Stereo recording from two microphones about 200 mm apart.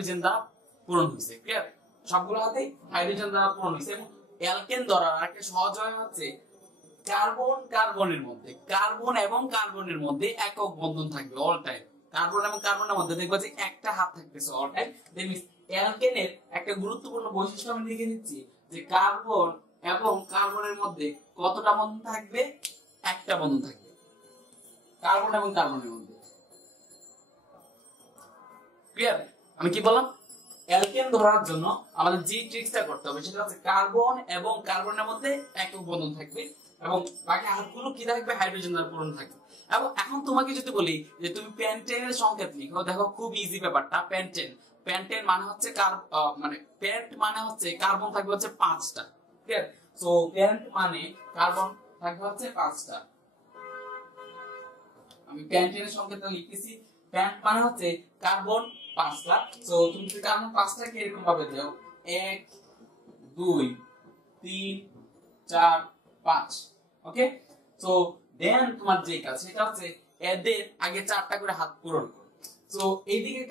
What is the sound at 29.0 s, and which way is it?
Speech, centre (ahead or behind).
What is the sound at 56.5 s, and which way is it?
Speech, centre (ahead or behind).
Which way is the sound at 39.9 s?
Centre (ahead or behind).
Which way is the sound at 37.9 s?
Centre (ahead or behind).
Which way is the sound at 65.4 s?
Centre (ahead or behind).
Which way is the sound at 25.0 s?
Centre (ahead or behind).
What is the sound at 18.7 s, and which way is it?
Speech, centre (ahead or behind).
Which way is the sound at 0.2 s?
Centre (ahead or behind).